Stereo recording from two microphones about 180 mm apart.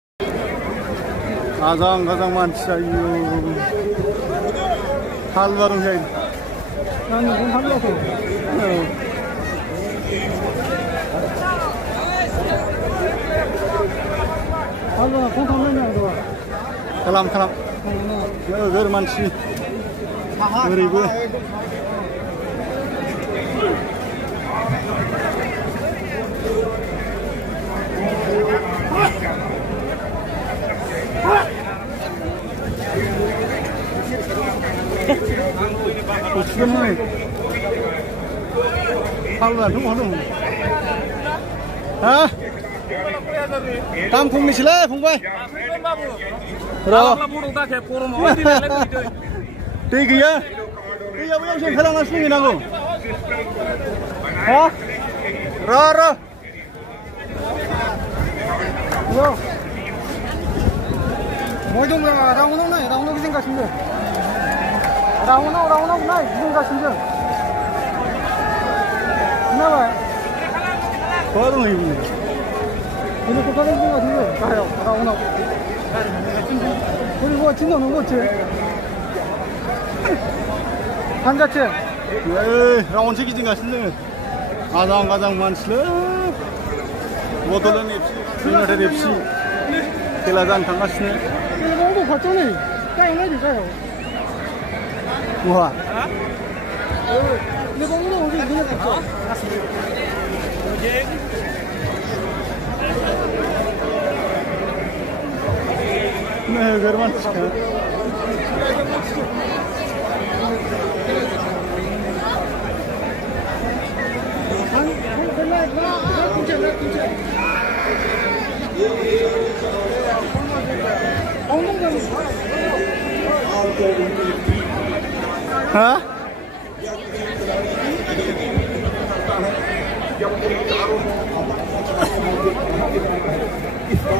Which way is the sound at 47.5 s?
10° right (ahead or behind).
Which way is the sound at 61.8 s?
45° left (ahead or behind).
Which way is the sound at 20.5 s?
45° right (ahead or behind).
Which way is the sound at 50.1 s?
30° right (ahead or behind).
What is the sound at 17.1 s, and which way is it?
A man's voice, 25° right (ahead or behind).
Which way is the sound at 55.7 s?
20° right (ahead or behind).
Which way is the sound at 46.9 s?
30° right (ahead or behind).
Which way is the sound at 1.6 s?
25° right (ahead or behind).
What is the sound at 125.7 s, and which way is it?
Speech, 20° right (ahead or behind).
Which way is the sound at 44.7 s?
40° right (ahead or behind).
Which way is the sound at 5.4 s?
30° right (ahead or behind).